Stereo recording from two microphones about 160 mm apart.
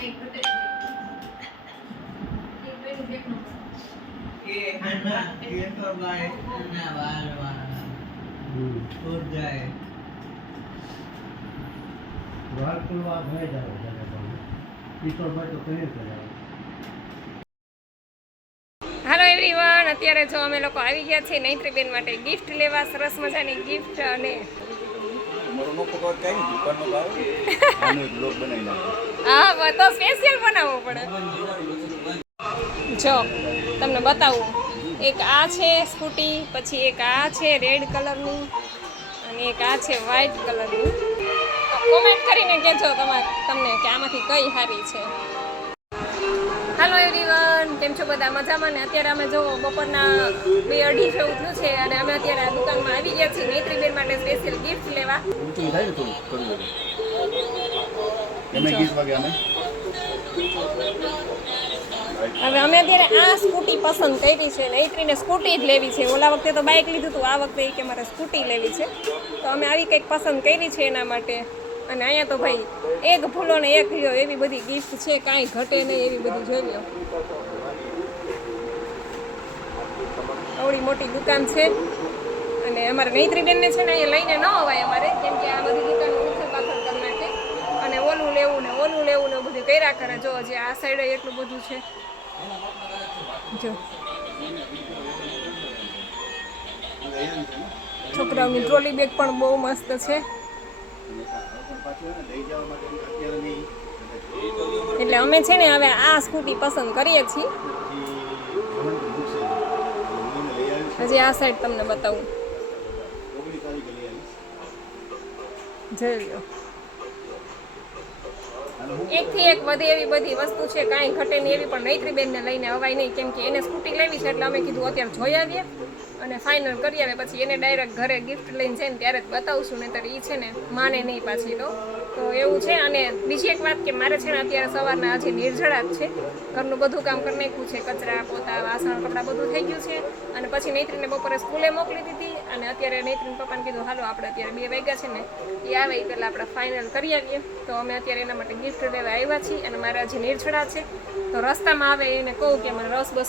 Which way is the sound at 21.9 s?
10° right (ahead or behind).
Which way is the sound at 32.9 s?
20° right (ahead or behind).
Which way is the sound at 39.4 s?
15° right (ahead or behind).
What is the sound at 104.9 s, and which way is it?
Speech, 20° left (ahead or behind).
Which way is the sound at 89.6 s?
10° right (ahead or behind).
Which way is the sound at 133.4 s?
10° right (ahead or behind).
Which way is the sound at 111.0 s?
20° left (ahead or behind).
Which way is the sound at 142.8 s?
15° right (ahead or behind).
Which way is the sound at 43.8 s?
20° right (ahead or behind).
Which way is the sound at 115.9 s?
10° left (ahead or behind).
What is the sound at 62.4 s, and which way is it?
A woman's voice, 15° left (ahead or behind).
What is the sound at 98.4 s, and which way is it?
A woman's voice, 15° left (ahead or behind).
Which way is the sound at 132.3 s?
15° right (ahead or behind).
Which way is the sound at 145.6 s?
10° right (ahead or behind).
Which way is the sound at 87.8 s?
Centre (ahead or behind).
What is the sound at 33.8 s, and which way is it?
A woman's voice, 20° right (ahead or behind).